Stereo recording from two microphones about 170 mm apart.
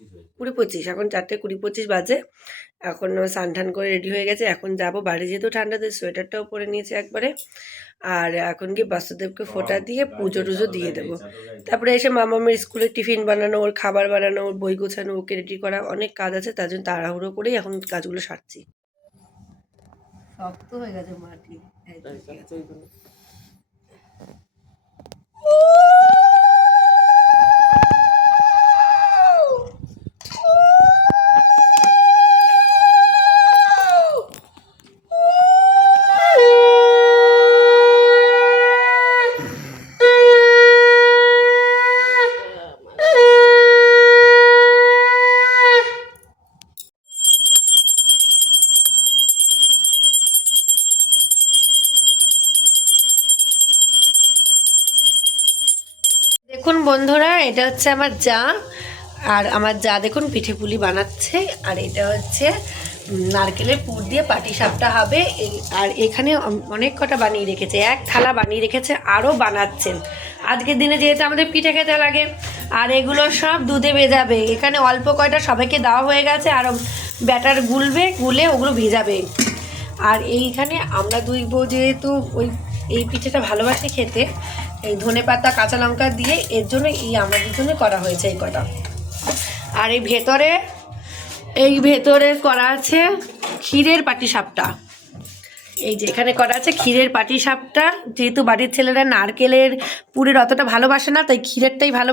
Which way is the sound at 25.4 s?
30° left (ahead or behind).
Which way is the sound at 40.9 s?
5° left (ahead or behind).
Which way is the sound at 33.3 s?
75° left (ahead or behind).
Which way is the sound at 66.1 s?
20° right (ahead or behind).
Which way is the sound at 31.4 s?
45° left (ahead or behind).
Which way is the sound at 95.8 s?
5° right (ahead or behind).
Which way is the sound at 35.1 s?
55° left (ahead or behind).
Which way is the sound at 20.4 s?
5° right (ahead or behind).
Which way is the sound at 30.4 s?
55° left (ahead or behind).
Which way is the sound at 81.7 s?
Centre (ahead or behind).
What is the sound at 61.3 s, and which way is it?
A woman's voice, 5° right (ahead or behind).